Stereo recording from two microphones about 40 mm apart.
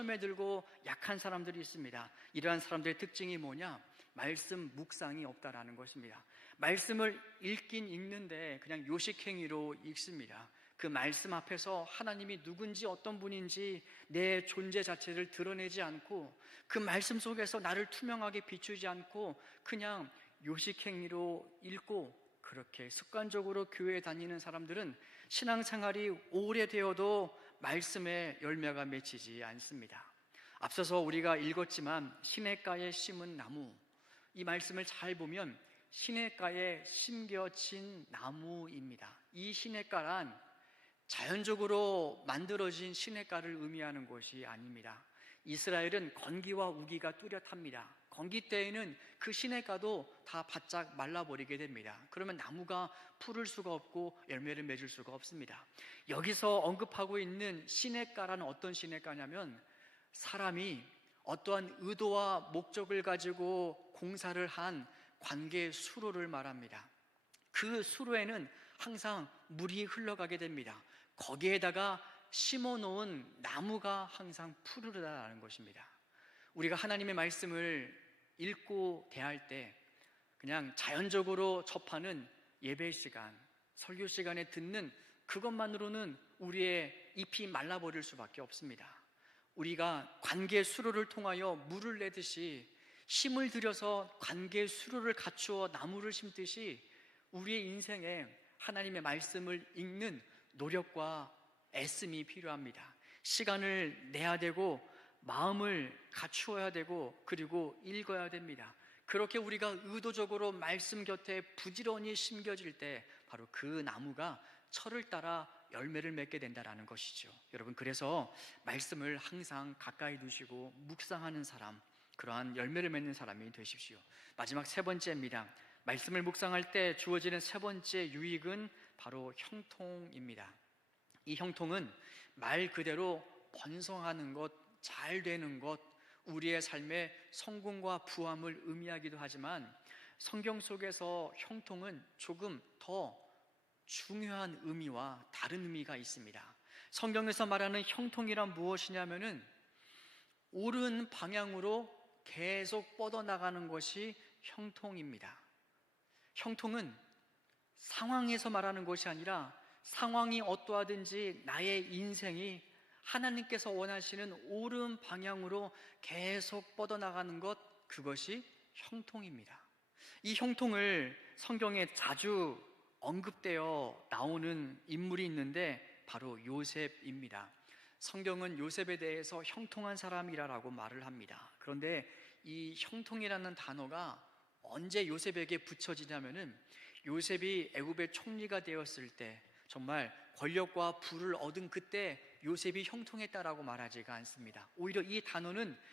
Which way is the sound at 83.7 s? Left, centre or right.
Left.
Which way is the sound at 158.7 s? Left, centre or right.
Left.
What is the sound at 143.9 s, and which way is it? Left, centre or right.
A man's voice, centre.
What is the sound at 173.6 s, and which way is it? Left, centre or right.
A man's voice, centre.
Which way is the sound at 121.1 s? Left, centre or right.
Centre.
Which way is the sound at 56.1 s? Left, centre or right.
Left.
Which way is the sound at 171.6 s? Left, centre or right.
Left.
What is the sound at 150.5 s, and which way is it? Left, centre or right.
A man's voice, centre.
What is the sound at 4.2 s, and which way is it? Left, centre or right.
Speech, left.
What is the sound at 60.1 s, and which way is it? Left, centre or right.
Speech, left.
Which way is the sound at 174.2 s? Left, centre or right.
Left.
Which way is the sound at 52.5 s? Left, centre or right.
Left.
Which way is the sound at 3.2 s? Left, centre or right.
Centre.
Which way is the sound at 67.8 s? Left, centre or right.
Right.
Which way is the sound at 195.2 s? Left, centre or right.
Left.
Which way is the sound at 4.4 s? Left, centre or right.
Left.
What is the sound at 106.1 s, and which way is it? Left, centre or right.
A man's voice, centre.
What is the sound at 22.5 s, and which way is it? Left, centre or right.
Speech, left.